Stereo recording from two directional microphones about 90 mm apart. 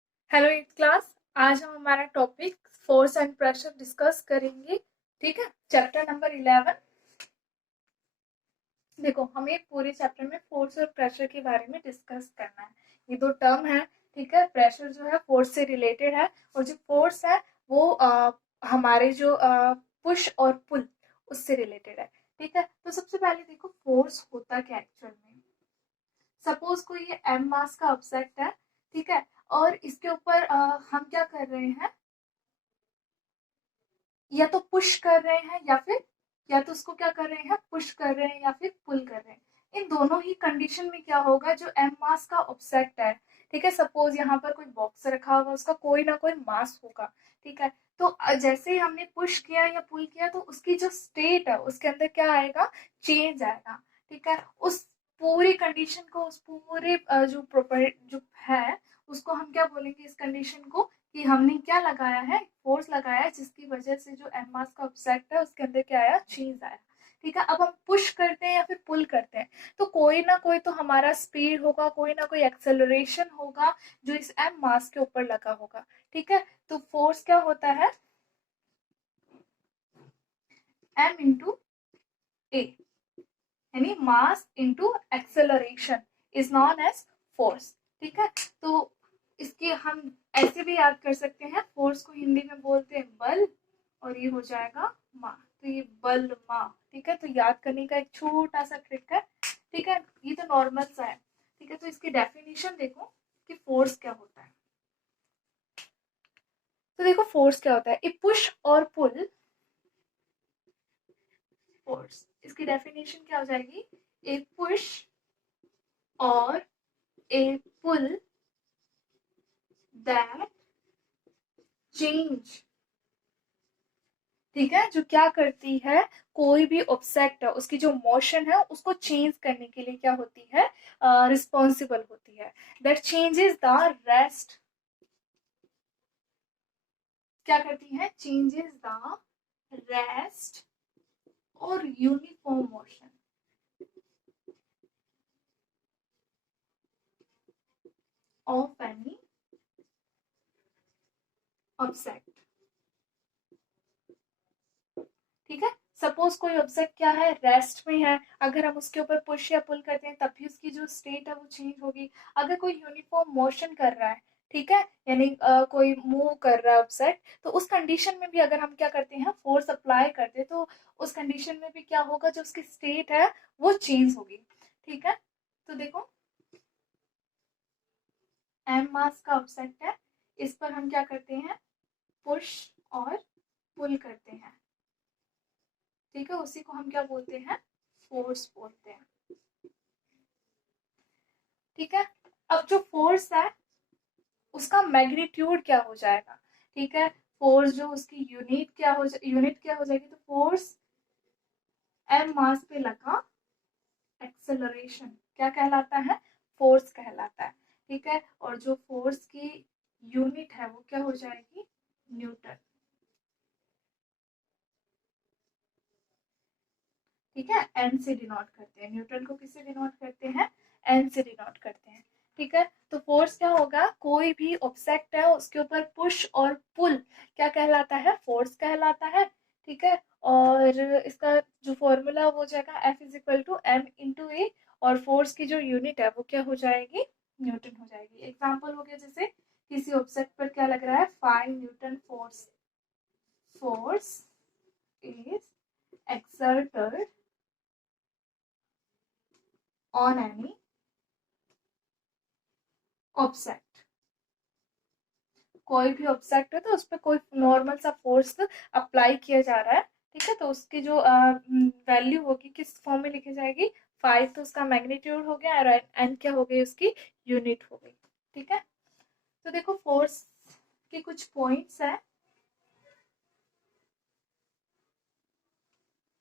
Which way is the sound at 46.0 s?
30° left (ahead or behind).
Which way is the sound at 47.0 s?
30° left (ahead or behind).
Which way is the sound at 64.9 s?
20° left (ahead or behind).